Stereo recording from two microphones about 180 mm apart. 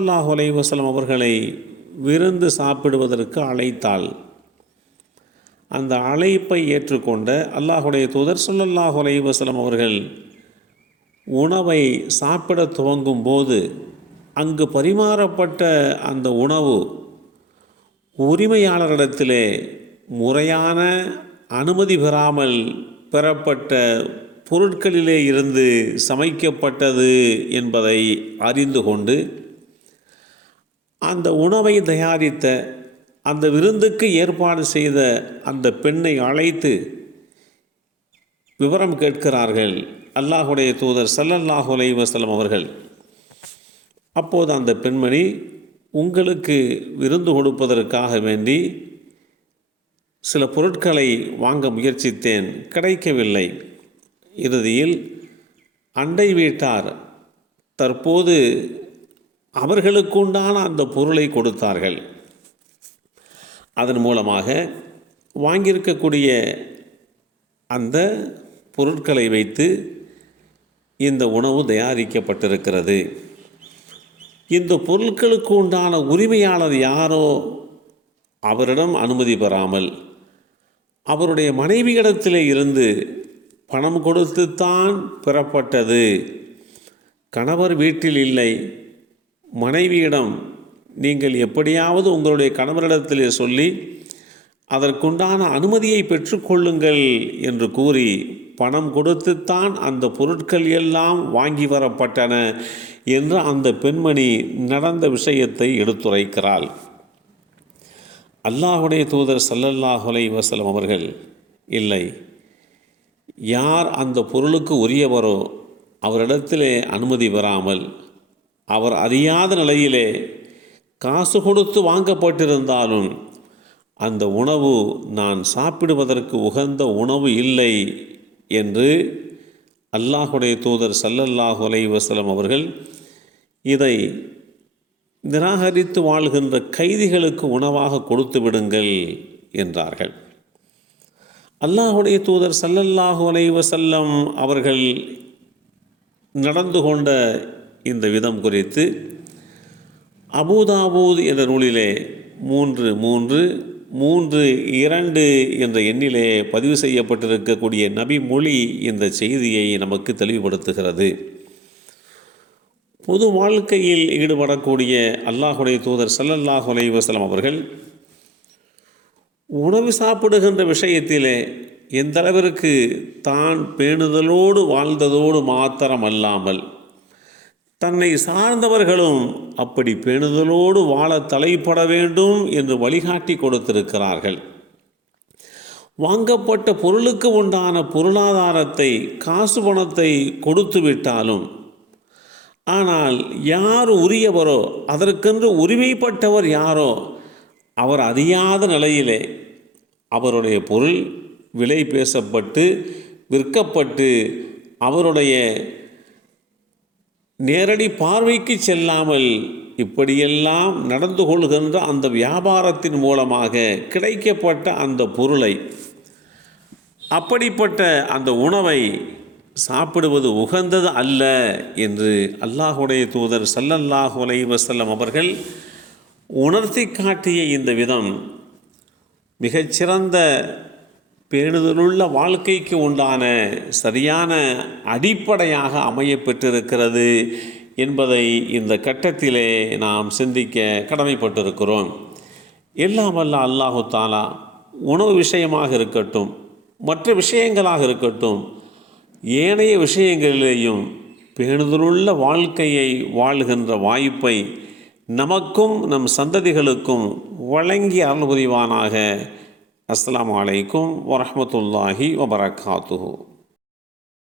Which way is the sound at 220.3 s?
40° right (ahead or behind).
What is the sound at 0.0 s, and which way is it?
A man's voice, 45° right (ahead or behind).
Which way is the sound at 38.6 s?
45° right (ahead or behind).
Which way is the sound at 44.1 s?
40° right (ahead or behind).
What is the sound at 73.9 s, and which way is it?
Bird, 50° right (ahead or behind).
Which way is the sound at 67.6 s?
45° right (ahead or behind).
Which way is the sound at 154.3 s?
40° right (ahead or behind).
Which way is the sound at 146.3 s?
40° right (ahead or behind).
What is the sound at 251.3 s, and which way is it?
A man's voice, 50° right (ahead or behind).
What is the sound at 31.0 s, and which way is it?
A man's voice, 40° right (ahead or behind).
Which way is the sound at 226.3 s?
45° right (ahead or behind).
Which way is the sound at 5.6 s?
40° right (ahead or behind).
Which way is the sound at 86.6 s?
35° right (ahead or behind).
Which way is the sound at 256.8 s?
30° right (ahead or behind).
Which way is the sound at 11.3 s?
40° right (ahead or behind).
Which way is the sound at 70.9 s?
45° right (ahead or behind).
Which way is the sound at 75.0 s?
45° right (ahead or behind).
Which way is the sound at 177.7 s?
55° right (ahead or behind).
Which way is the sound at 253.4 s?
40° right (ahead or behind).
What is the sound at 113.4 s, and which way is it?
A man's voice, 40° right (ahead or behind).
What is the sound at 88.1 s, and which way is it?
Speech, 45° right (ahead or behind).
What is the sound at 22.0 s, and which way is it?
A man's voice, 45° right (ahead or behind).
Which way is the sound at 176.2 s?
45° right (ahead or behind).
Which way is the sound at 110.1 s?
35° right (ahead or behind).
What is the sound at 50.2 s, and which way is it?
A man's voice, 40° right (ahead or behind).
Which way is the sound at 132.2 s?
40° right (ahead or behind).